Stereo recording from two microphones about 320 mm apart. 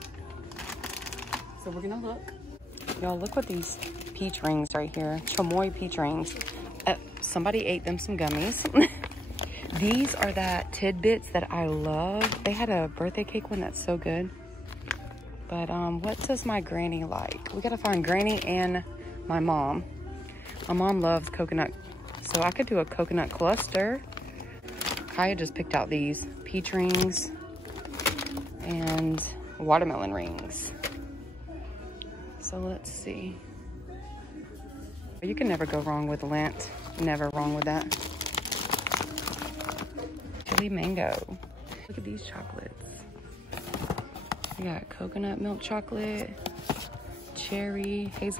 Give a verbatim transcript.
So we're gonna look. Y'all, look what these peach rings right here. Chamoy peach rings. Uh, somebody ate them some gummies. These are that tidbits that I love. They had a birthday cake one that's so good. But um, what does my granny like? We gotta find Granny and my mom. My mom loves coconut, so I could do a coconut cluster. Kaya just picked out these peach rings and watermelon rings. So let's see. You can never go wrong with Lent. Never wrong with that. Chili mango. Look at these chocolates. We got coconut milk chocolate, cherry, hazelnut.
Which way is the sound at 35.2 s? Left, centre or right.
Centre.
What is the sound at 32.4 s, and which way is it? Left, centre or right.
Speech, centre.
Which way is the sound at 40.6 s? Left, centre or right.
Centre.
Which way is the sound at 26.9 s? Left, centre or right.
Centre.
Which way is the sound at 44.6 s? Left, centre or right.
Centre.